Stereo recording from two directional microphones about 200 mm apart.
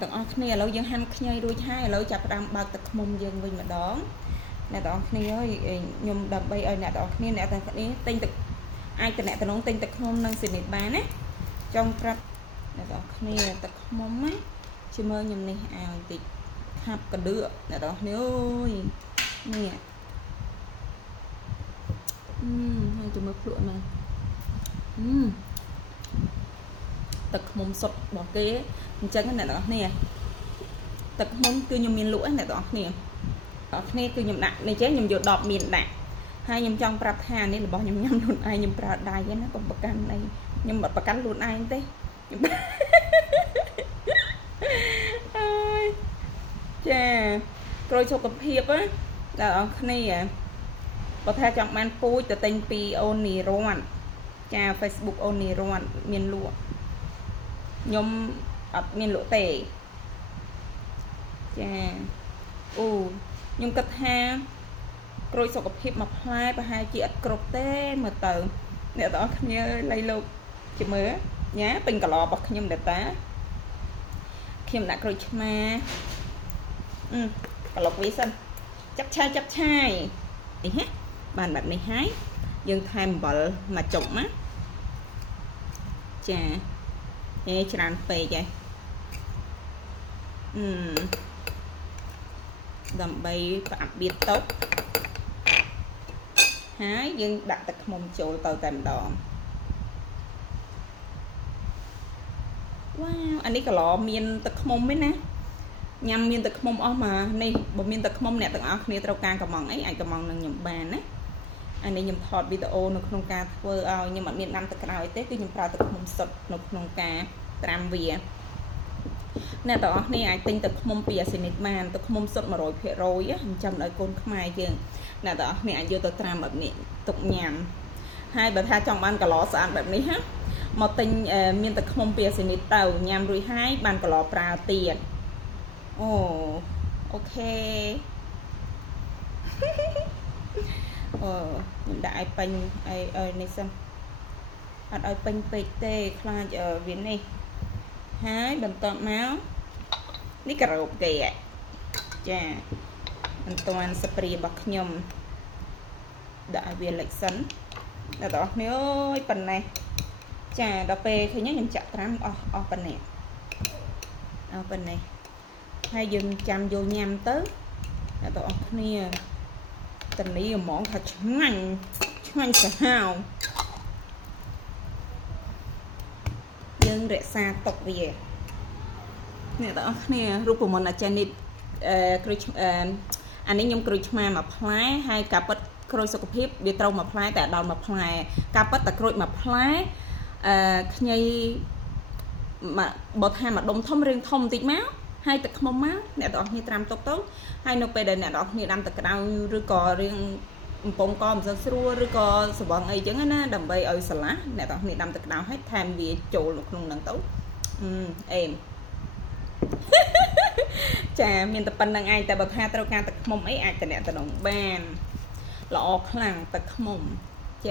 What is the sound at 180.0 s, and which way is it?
A woman's voice, 15° right (ahead or behind).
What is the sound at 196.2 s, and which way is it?
A woman's voice, 15° right (ahead or behind).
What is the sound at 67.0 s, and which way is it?
A woman's voice, 10° right (ahead or behind).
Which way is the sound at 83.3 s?
15° right (ahead or behind).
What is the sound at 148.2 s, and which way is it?
Speech, 10° right (ahead or behind).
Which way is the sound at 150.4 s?
10° right (ahead or behind).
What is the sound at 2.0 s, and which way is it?
A woman's voice, 10° right (ahead or behind).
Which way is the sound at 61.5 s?
10° right (ahead or behind).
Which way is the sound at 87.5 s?
10° right (ahead or behind).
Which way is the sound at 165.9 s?
10° right (ahead or behind).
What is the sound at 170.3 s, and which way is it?
A woman's voice, 10° right (ahead or behind).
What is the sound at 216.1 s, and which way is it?
A woman's voice, 10° right (ahead or behind).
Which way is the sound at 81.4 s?
10° right (ahead or behind).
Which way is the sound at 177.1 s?
10° right (ahead or behind).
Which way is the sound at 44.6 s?
5° right (ahead or behind).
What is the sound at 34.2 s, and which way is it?
Speech, 10° right (ahead or behind).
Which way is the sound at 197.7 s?
15° right (ahead or behind).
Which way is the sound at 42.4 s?
10° right (ahead or behind).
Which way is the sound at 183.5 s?
10° right (ahead or behind).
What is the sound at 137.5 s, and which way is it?
Speech, 10° right (ahead or behind).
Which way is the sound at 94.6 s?
25° left (ahead or behind).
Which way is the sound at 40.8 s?
10° right (ahead or behind).